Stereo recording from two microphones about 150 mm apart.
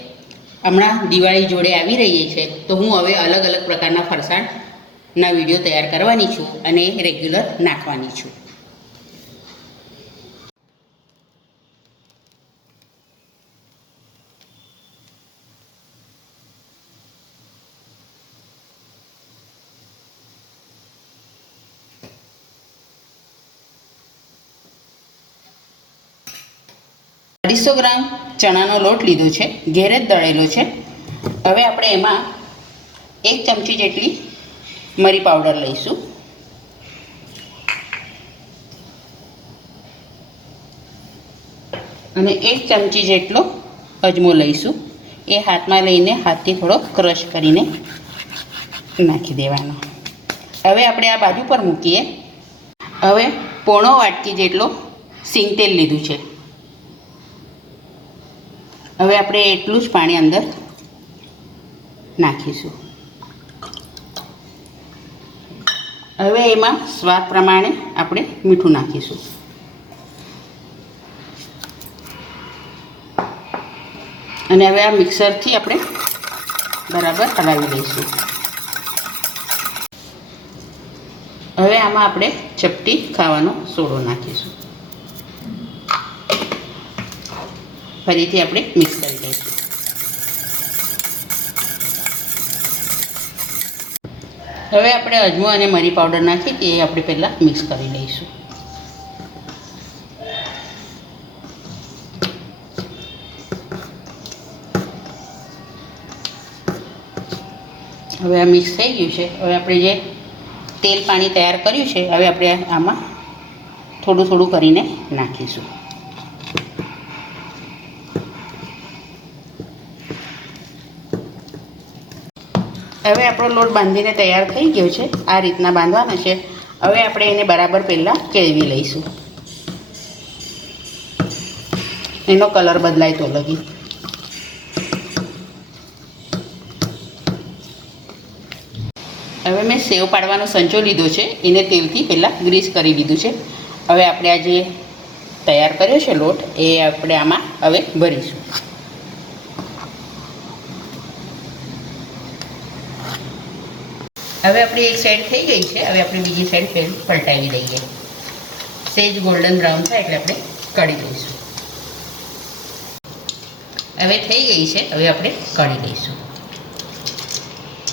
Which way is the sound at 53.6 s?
40° right (ahead or behind).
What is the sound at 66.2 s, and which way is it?
Speech, 30° right (ahead or behind).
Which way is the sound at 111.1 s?
40° right (ahead or behind).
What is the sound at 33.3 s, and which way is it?
A woman's voice, 55° right (ahead or behind).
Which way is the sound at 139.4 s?
30° right (ahead or behind).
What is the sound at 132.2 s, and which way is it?
A woman's voice, 30° right (ahead or behind).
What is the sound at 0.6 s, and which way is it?
A woman's voice, 45° left (ahead or behind).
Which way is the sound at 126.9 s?
30° right (ahead or behind).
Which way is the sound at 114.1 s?
45° right (ahead or behind).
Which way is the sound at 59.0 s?
50° right (ahead or behind).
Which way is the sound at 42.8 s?
45° right (ahead or behind).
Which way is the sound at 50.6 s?
45° right (ahead or behind).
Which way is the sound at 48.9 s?
40° right (ahead or behind).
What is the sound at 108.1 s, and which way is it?
Speech, 35° right (ahead or behind).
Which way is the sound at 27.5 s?
60° right (ahead or behind).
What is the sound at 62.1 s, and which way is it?
Speech, 40° right (ahead or behind).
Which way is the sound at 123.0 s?
30° right (ahead or behind).